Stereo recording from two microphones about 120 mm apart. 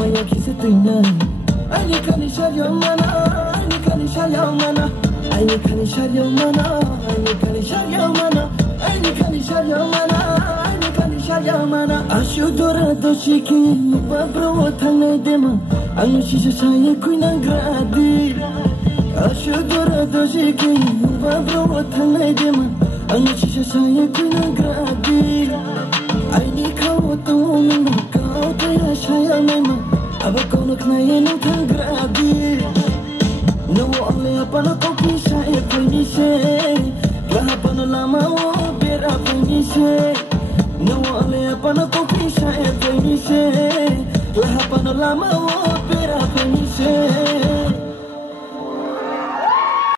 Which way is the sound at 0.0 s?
15° left (ahead or behind).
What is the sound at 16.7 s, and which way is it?
Music, 15° left (ahead or behind).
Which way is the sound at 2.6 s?
15° left (ahead or behind).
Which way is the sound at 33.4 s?
20° left (ahead or behind).